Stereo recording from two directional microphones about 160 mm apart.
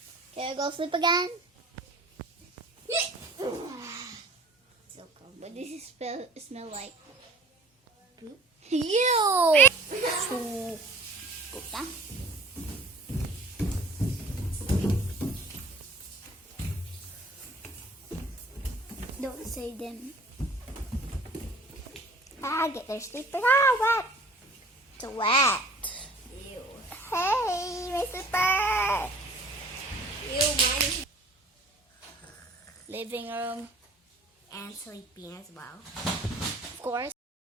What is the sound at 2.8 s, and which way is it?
Hiccup, 20° right (ahead or behind).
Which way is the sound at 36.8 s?
15° right (ahead or behind).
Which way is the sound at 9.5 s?
10° left (ahead or behind).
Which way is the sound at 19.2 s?
5° left (ahead or behind).